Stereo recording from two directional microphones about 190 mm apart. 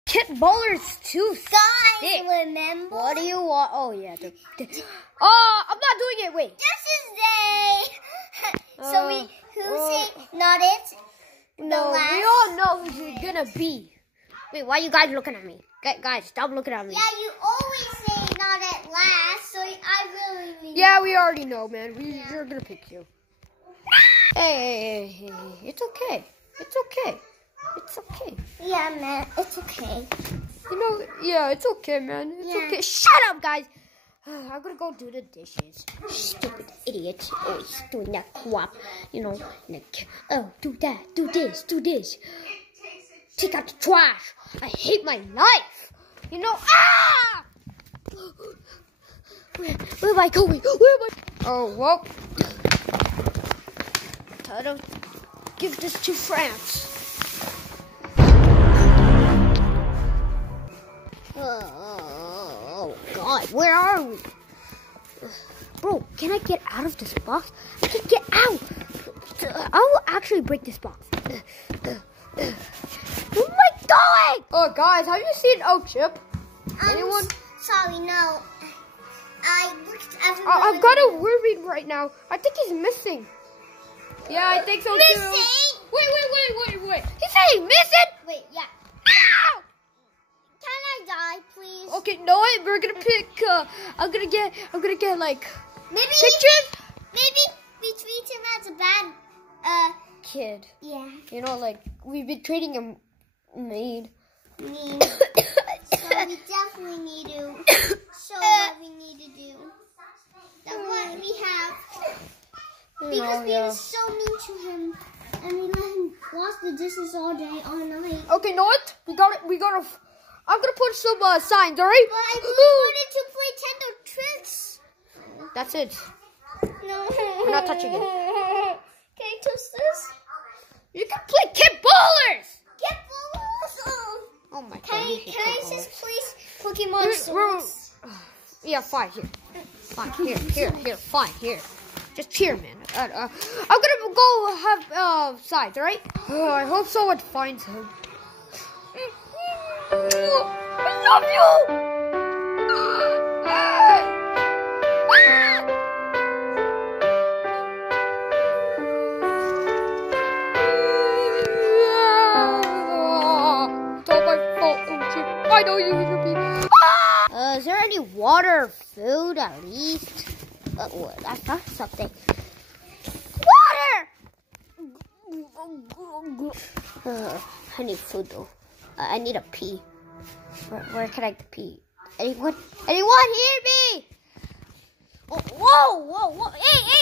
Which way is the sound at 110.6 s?
45° right (ahead or behind).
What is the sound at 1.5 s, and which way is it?
Child singing, 65° right (ahead or behind).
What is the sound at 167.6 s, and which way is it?
Speech, 25° left (ahead or behind).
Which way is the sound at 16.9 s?
20° left (ahead or behind).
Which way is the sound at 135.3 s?
35° right (ahead or behind).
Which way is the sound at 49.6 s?
15° left (ahead or behind).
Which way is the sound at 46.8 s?
15° left (ahead or behind).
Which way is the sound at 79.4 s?
70° right (ahead or behind).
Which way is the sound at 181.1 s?
10° left (ahead or behind).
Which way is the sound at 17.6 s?
15° left (ahead or behind).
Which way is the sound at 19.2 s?
5° right (ahead or behind).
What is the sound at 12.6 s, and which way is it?
A child's voice, 5° right (ahead or behind).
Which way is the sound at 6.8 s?
65° right (ahead or behind).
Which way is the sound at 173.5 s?
5° left (ahead or behind).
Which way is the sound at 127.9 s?
50° right (ahead or behind).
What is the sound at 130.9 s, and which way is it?
A child's voice, 5° left (ahead or behind).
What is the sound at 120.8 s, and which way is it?
A child's voice, centre (ahead or behind).